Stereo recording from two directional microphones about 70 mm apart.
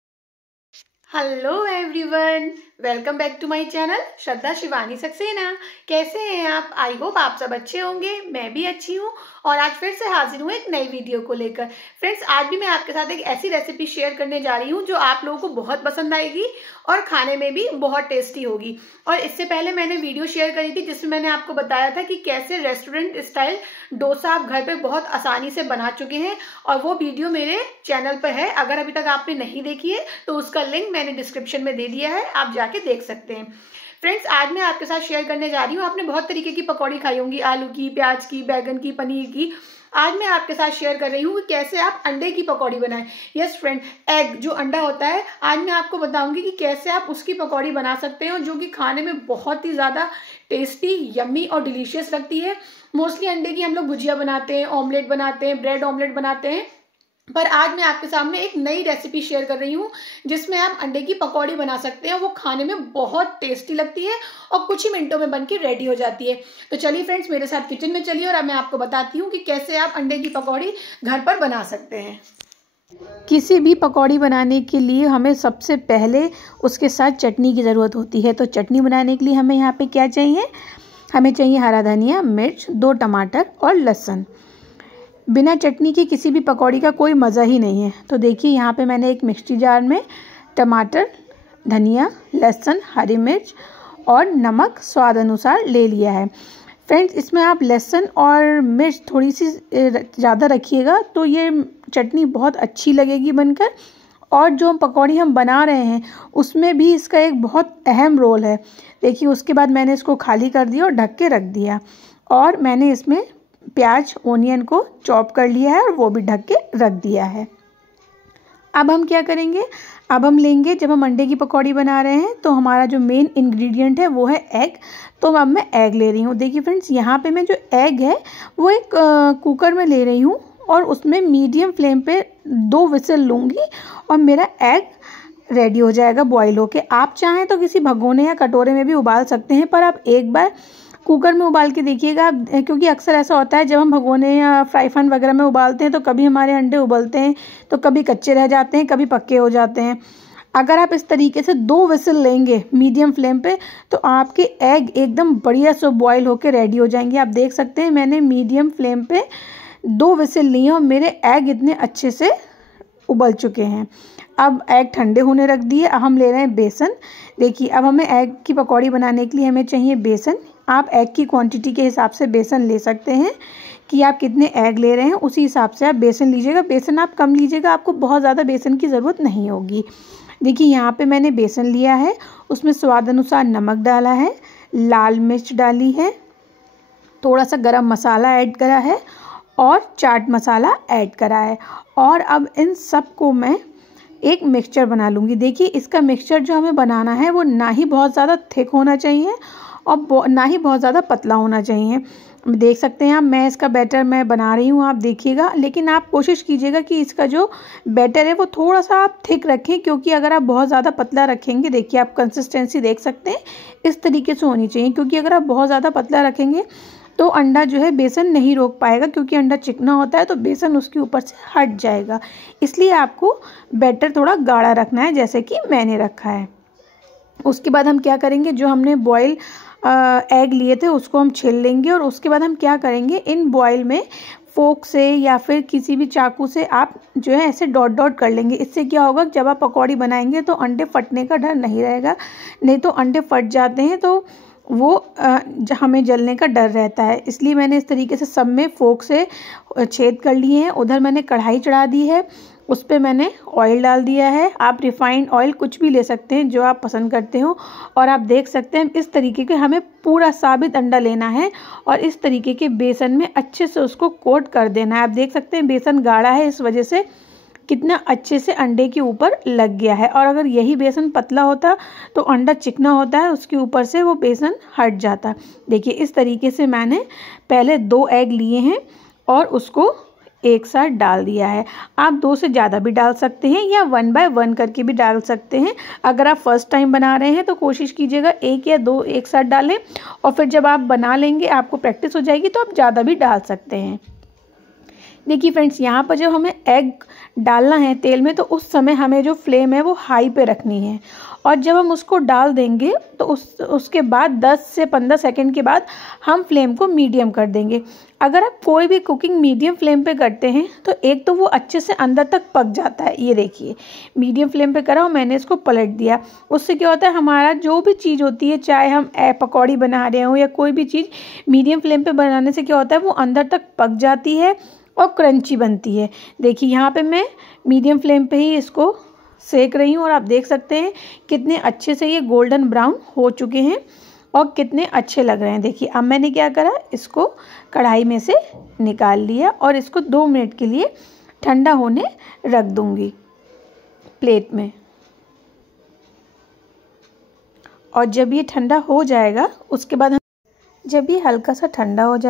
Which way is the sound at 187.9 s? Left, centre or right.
Left.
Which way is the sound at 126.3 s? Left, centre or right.
Left.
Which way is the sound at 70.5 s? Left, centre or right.
Right.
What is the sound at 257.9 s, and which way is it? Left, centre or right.
Speech, centre.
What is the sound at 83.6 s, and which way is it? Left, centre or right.
A woman's voice, left.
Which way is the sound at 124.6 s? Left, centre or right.
Left.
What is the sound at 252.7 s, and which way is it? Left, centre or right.
Speech, left.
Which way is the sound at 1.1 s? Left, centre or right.
Right.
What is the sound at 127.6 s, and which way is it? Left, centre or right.
A woman's voice, left.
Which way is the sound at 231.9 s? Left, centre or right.
Left.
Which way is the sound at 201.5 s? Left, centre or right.
Left.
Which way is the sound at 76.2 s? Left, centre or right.
Left.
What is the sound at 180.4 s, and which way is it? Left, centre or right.
A woman's voice, left.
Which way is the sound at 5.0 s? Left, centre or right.
Centre.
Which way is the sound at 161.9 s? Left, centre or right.
Left.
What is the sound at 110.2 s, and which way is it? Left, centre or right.
A woman's voice, left.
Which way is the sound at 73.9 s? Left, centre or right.
Left.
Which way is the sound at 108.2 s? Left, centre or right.
Left.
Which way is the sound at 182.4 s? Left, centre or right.
Left.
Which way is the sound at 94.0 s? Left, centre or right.
Left.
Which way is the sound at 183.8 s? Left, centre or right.
Left.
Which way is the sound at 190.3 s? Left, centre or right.
Left.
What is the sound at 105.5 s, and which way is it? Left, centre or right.
A woman's voice, left.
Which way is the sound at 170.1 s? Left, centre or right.
Left.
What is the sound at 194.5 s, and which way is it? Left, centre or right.
A woman's voice, left.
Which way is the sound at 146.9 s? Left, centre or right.
Left.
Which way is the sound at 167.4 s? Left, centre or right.
Left.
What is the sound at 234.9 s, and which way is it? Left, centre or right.
Speech, left.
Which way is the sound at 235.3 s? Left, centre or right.
Left.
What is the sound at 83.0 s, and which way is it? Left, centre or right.
Speech, left.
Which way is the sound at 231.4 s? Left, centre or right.
Left.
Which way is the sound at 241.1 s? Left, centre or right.
Left.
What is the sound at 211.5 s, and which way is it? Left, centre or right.
Speech, left.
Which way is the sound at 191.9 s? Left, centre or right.
Left.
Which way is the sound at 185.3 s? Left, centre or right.
Left.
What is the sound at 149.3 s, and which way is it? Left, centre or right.
Speech, left.